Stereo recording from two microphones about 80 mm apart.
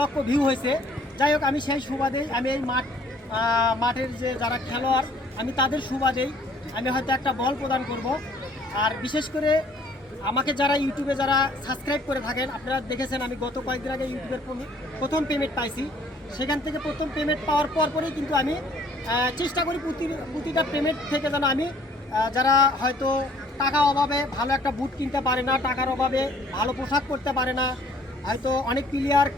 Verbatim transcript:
লক্ষ ভিউ হয়েছে। যাই হোক, আমি সেই সুবাদেই আমি এই মাঠ মাঠের যে যারা খেলোয়াড় আমি তাদের সুবাদেই আমি হয়তো একটা বল প্রদান করব। আর বিশেষ করে আমাকে যারা ইউটিউবে যারা সাবস্ক্রাইব করে থাকেন, আপনারা দেখেছেন আমি গত কয়েকদিন আগে ইউটিউবের প্রথম পেমেন্ট পাইছি। সেখান থেকে প্রথম পেমেন্ট পাওয়ার পর পরেই কিন্তু আমি চেষ্টা করি প্রতি প্রতিটা পেমেন্ট থেকে যেন আমি যারা হয়তো টাকা অভাবে ভালো একটা বুট কিনতে পারে না, টাকার অভাবে ভালো পোশাক করতে পারে না, হয়তো অনেক প্লেয়ার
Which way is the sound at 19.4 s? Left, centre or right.
Left.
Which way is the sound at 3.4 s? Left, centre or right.
Left.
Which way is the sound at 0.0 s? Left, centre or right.
Left.